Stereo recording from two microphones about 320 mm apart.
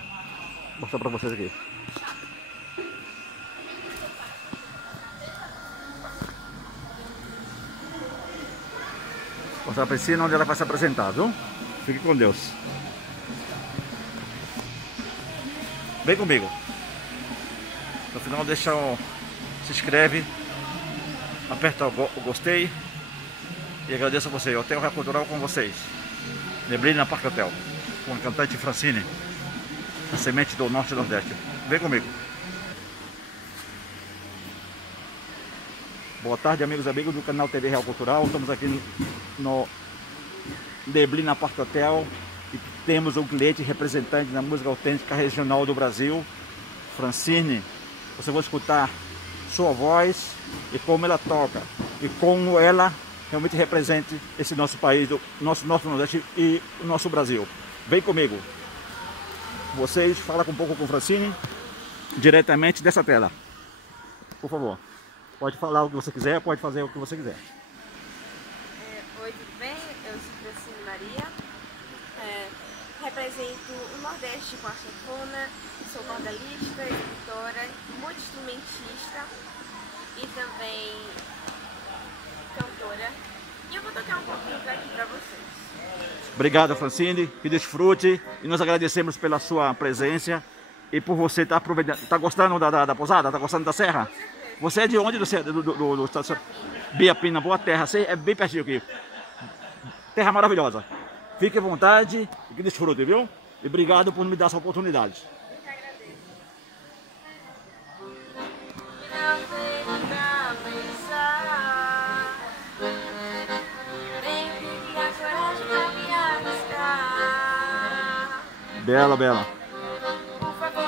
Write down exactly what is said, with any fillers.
Basta pra vocês aqui. Vou mostrar a piscina onde ela vai se apresentar, viu? Fique com Deus. Vem comigo. No final deixa um... se inscreve, aperta o, go o gostei e agradeço a vocês. Hotel Rio Cultural com vocês. Neblina Parque Hotel, com a cantante Francine, a semente do Norte e Nordeste. Vem comigo. Boa tarde, amigos e amigos do canal T V Real Cultural. Estamos aqui no Neblina Parque Hotel e temos um cliente representante da música autêntica regional do Brasil, Francine. Você vai escutar sua voz e como ela toca e como ela realmente representa esse nosso país, o nosso Norte Nordeste e o nosso Brasil. Vem comigo. Vocês falam um pouco com Francine diretamente dessa tela. Por favor. Pode falar o que você quiser, pode fazer o que você quiser. É, oi, tudo bem? Eu sou Francine Maria. É, represento o Nordeste com a sanfona. Sou cordelista, executora, multi-instrumentista e também cantora. E eu vou tocar um pouquinho aqui para vocês. Obrigado, Francine, que desfrute. E nós agradecemos pela sua presença e por você estar aproveitando. Está gostando da, da, da pousada? Está gostando da serra? Você é de onde? Do, do, do, do, do estado? Biapina, boa terra. Você é bem pertinho aqui. Terra maravilhosa. Fique à vontade e que desfrute, viu? E obrigado por me dar essa oportunidade. Bela, bela.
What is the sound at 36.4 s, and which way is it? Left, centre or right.
Speech, centre.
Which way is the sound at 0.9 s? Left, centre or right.
Centre.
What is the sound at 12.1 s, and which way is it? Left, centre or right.
Speech, left.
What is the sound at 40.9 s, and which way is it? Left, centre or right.
Speech, centre.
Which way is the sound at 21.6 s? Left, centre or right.
Centre.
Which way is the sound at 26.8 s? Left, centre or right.
Centre.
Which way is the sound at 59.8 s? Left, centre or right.
Centre.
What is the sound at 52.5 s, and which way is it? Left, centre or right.
Speech, centre.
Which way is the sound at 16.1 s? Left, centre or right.
Centre.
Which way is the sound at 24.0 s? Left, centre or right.
Centre.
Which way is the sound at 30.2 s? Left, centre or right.
Centre.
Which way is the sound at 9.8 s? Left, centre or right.
Centre.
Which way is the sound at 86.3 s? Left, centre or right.
Centre.